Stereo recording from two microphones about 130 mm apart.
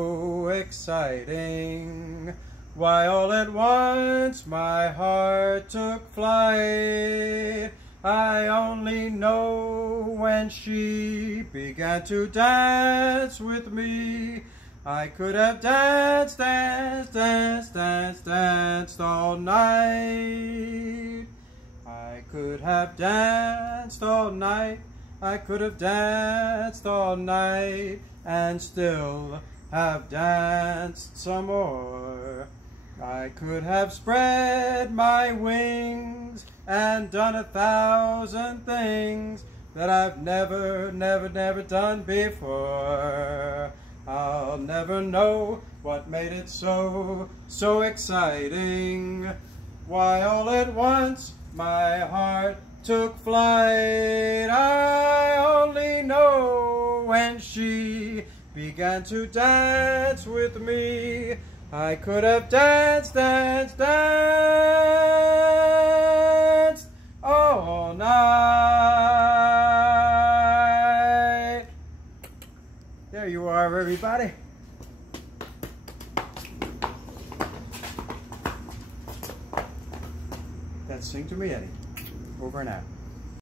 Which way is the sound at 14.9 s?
10° right (ahead or behind).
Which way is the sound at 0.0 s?
20° right (ahead or behind).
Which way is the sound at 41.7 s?
20° right (ahead or behind).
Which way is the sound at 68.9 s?
20° right (ahead or behind).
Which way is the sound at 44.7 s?
15° right (ahead or behind).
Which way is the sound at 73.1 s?
10° right (ahead or behind).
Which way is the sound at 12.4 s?
15° right (ahead or behind).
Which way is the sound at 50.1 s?
10° right (ahead or behind).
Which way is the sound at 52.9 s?
10° right (ahead or behind).